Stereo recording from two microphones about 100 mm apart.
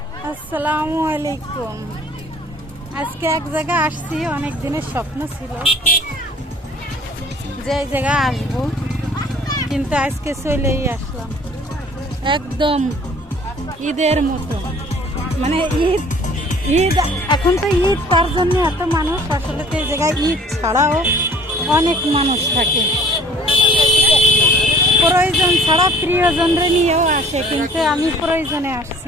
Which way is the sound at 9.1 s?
40° left (ahead or behind).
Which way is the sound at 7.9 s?
15° right (ahead or behind).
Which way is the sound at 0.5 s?
20° right (ahead or behind).